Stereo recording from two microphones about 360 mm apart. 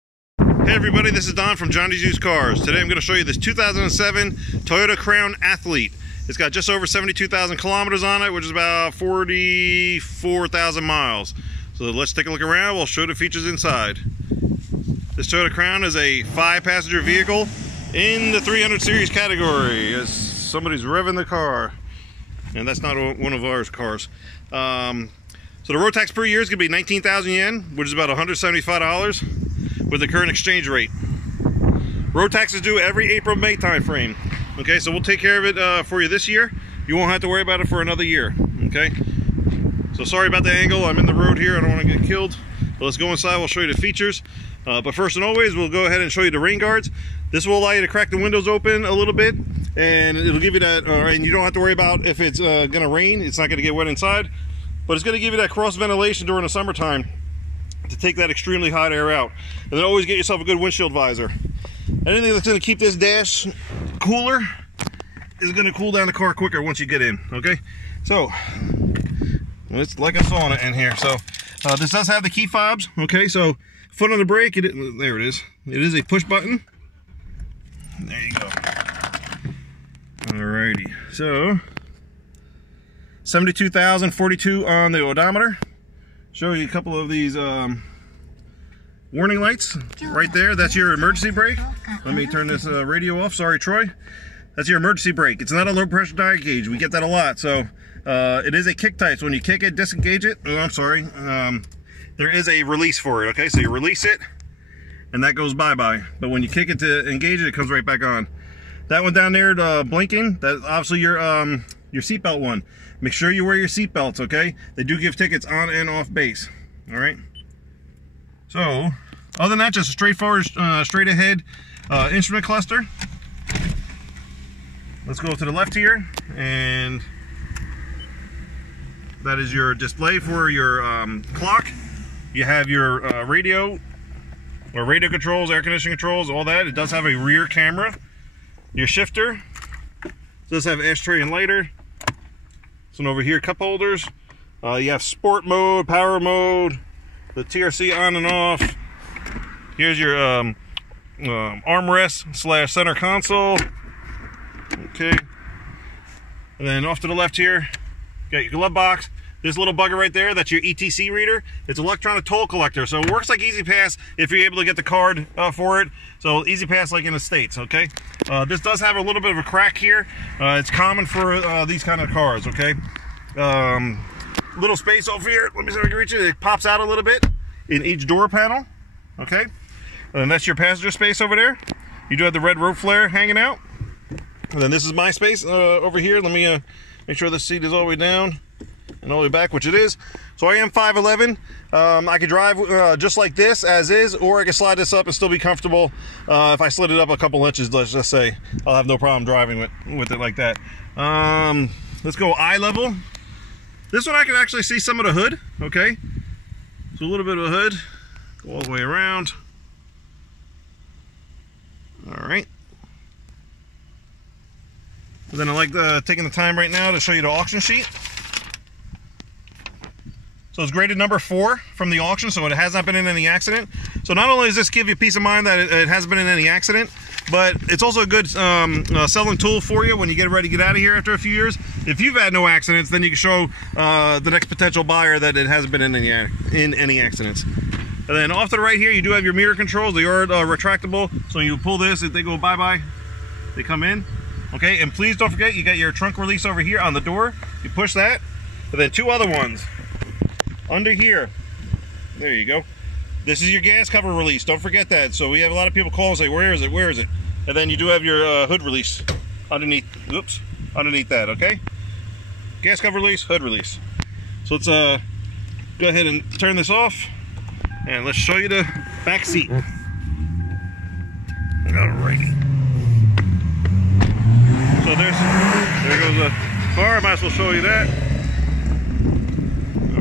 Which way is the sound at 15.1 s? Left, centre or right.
Centre.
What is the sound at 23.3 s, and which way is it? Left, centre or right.
Speech, centre.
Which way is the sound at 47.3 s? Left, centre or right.
Centre.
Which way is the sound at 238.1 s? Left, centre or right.
Centre.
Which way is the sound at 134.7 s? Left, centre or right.
Centre.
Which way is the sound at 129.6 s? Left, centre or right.
Centre.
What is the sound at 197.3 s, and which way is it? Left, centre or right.
Speech, left.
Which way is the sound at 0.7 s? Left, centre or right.
Centre.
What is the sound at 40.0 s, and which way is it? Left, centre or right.
Speech, centre.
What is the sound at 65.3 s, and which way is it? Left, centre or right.
Speech, centre.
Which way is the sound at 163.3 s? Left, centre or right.
Centre.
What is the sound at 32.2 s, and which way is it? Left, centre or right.
Speech, centre.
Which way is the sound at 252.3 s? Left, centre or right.
Left.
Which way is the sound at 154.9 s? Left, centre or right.
Centre.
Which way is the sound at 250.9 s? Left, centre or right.
Centre.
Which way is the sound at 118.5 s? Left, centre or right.
Centre.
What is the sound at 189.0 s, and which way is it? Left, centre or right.
Speech, left.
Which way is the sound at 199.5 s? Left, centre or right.
Centre.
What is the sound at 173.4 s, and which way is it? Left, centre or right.
A man's voice, centre.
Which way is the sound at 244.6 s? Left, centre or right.
Centre.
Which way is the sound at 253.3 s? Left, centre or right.
Centre.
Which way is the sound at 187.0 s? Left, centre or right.
Left.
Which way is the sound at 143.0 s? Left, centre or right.
Centre.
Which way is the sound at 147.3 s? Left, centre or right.
Centre.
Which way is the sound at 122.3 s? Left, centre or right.
Centre.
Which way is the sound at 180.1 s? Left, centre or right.
Centre.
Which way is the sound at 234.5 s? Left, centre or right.
Centre.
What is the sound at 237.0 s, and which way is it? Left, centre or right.
Speech, centre.